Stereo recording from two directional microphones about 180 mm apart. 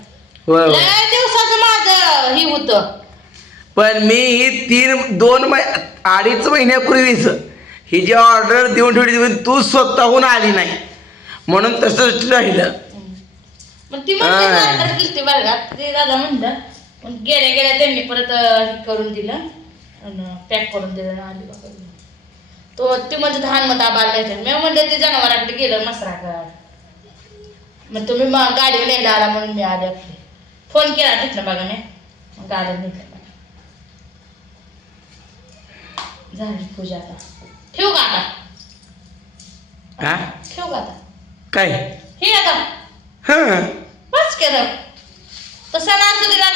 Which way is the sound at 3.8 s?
5° right (ahead or behind).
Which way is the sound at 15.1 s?
20° right (ahead or behind).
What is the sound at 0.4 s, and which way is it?
A man's voice, 5° right (ahead or behind).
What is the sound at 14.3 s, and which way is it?
A man's voice, 5° right (ahead or behind).